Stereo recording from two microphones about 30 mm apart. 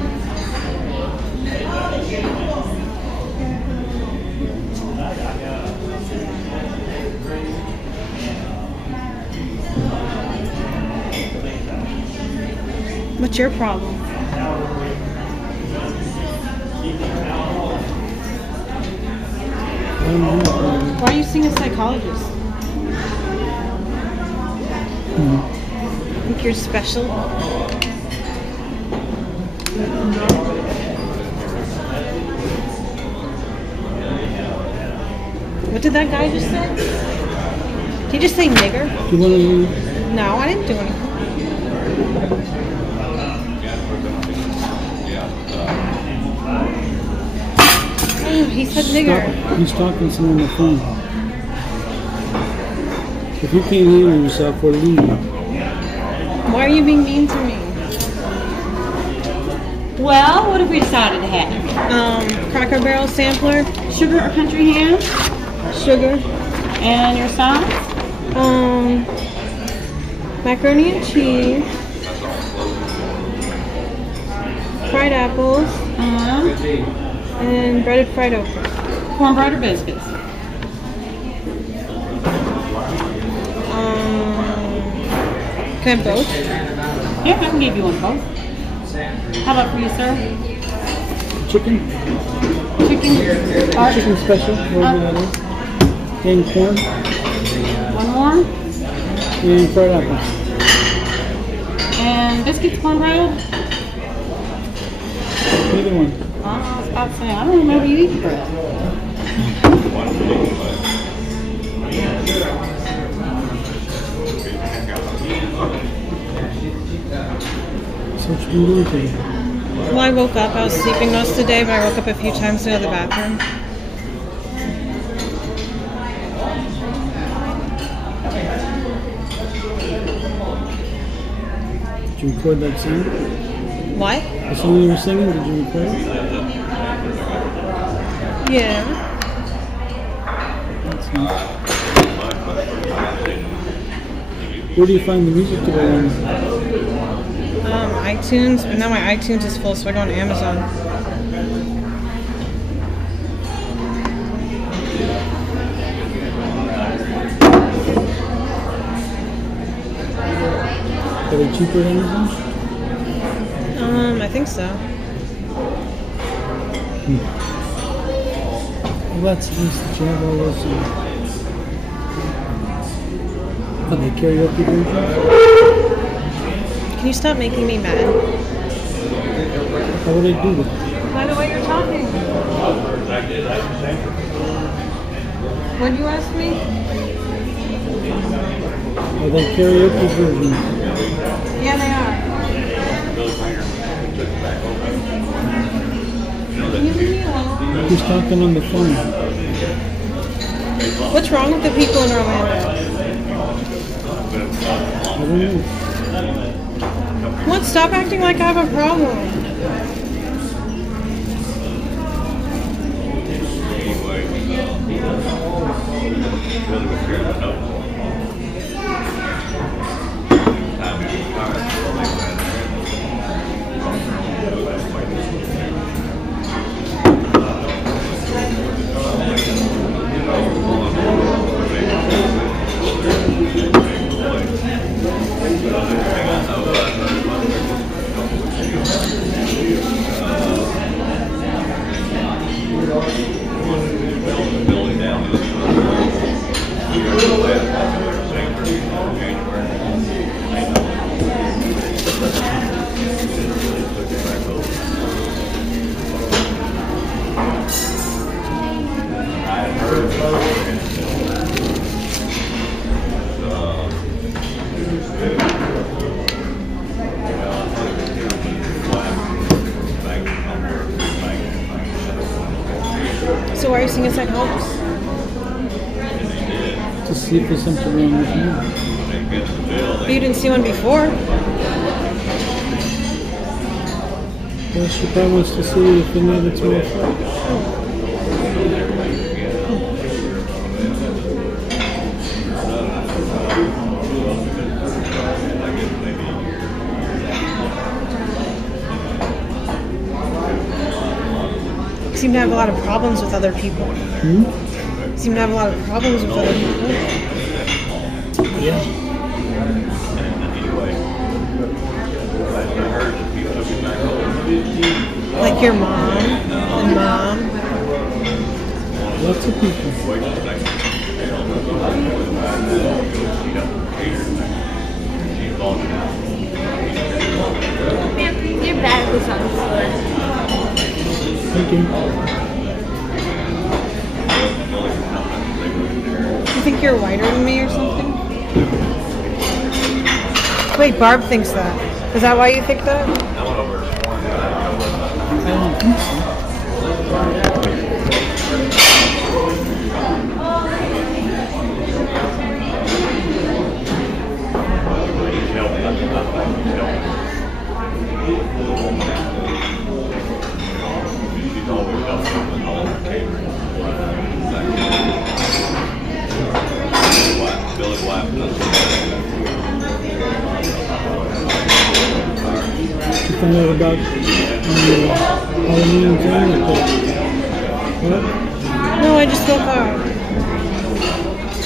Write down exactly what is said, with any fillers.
What's your problem? Why are you seeing a psychologist? Mm-hmm. Think you're special? What did that guy just say? Did he just say nigger? Do you want to leave? No, I didn't do anything. He said nigger. Stop. He's talking to someone on the phone. If you can't handle yourself, we're leaving. Why are you being mean to me? Well, what have we decided to have? Um, Cracker Barrel sampler. Sugar or country ham? Sugar. And your size? Um, macaroni and cheese. Fried apples. Uh-huh. And breaded fried okra. Cornbread or biscuits? Um, can I have both? Yeah, I can give you one both. How about for you, sir? Chicken. Chicken. Uh, chicken special. Uh, and corn. One more. And fried apples. And biscuits, cornbread? Either one. Uh, I was about to say, I don't remember you eating bread. So what you been doing today? Well, I woke up. I was sleeping most of the day, but I woke up a few times to go to the bathroom. Did you record that song? What? The song you were singing, did you record it? Yeah. That's nice. Where do you find the music to go on? Um, iTunes, but now my iTunes is full, so I go on Amazon. Are they cheaper than Amazon? Um, I think so. Hmm. Well, that's nice that you have all those. Uh, are they karaoke versions? Can you stop making me mad? How would I do that? By the way you're talking. What did you ask me? Are they karaoke versions? Yeah, they are. Who's talking on the phone? What's wrong with the people in Orlando? What? Stop acting like I have a problem. So why are you seeing us at Helps? To see if there's something wrong with you. But you didn't see one before. Well, she probably wants to see if any of it's more fun. You seem to have a lot of problems with other people. Hmm? You seem to have a lot of problems with other people. Yeah. Like your mom and mom. Lots of people. Man, your bag was on the floor. Thank you. You think you're whiter than me or something? Wait, Barb thinks that. Is that why you think that? I don't think so. To find out about the Halloween thing. What? No, I just woke up.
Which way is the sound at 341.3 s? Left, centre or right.
Centre.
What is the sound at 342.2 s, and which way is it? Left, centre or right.
Speech, left.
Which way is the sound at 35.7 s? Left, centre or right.
Centre.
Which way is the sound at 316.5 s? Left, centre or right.
Centre.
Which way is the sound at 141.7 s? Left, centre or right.
Centre.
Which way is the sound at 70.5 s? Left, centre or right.
Centre.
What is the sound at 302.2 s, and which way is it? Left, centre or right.
Speech, centre.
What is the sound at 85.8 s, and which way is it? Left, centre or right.
A woman's voice, centre.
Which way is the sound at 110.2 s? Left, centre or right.
Centre.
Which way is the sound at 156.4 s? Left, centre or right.
Centre.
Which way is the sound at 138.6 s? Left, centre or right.
Left.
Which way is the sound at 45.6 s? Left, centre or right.
Centre.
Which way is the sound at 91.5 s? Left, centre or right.
Right.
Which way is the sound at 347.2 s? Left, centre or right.
Centre.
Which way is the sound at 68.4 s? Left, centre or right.
Centre.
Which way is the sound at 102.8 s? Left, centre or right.
Right.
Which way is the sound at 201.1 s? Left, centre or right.
Centre.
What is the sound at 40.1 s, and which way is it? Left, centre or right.
A woman's voice, centre.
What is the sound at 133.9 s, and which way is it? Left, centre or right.
Speech, centre.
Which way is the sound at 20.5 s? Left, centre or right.
Centre.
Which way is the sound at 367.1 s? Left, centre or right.
Centre.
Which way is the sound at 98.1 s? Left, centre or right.
Right.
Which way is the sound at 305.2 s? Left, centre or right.
Centre.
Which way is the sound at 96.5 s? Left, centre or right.
Centre.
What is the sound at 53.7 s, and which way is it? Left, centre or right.
Speech, right.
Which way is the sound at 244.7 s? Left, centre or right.
Centre.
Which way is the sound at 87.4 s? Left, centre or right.
Right.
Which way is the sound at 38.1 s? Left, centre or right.
Centre.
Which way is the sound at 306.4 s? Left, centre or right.
Centre.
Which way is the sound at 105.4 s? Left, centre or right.
Centre.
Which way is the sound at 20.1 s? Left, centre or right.
Centre.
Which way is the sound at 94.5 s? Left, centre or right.
Centre.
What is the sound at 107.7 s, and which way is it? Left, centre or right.
A woman's voice, centre.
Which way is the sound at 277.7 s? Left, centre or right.
Centre.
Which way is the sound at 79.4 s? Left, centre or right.
Centre.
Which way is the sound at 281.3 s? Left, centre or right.
Centre.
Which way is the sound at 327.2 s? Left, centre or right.
Centre.